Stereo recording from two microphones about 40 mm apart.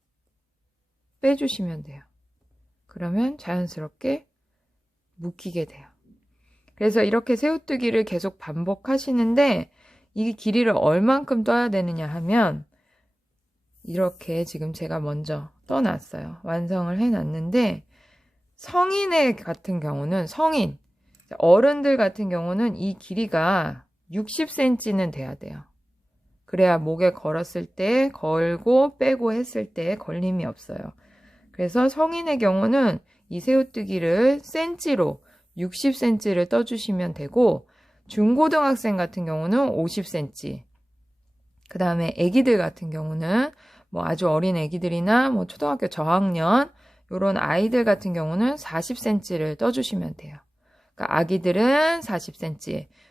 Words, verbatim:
빼주시면 돼요. 그러면 자연스럽게 묶이게 돼요. 그래서 이렇게 새우뜨기를 계속 반복하시는데 이 길이를 얼만큼 떠야 되느냐 하면 이렇게 지금 제가 먼저 떠놨어요. 완성을 해놨는데 성인의 같은 경우는 성인, 어른들 같은 경우는 이 길이가 육십 센티미터는 돼야 돼요. 그래야 목에 걸었을 때 걸고 빼고 했을 때 걸림이 없어요. 그래서 성인의 경우는 이 새우뜨기를 센치로 육십 센티미터를 떠주시면 되고 중고등학생 같은 경우는 오십 센티미터, 그 다음에 애기들 같은 경우는 뭐 아주 어린 애기들이나 뭐 초등학교 저학년 요런 아이들 같은 경우는 사십 센티미터를 떠주시면 돼요. 그러니까 아기들은 사십 센티미터,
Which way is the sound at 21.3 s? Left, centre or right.
Centre.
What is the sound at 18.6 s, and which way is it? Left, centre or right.
Speech, centre.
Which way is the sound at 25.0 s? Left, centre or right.
Centre.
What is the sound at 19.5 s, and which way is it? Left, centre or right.
Speech, centre.